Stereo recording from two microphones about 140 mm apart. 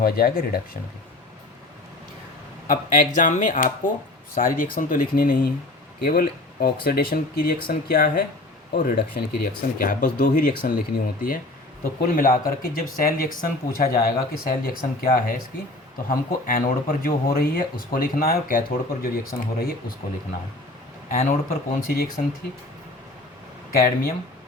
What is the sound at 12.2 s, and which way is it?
Speech, 90° left.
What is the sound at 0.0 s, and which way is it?
Speech, 90° left.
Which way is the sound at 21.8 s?
90° left.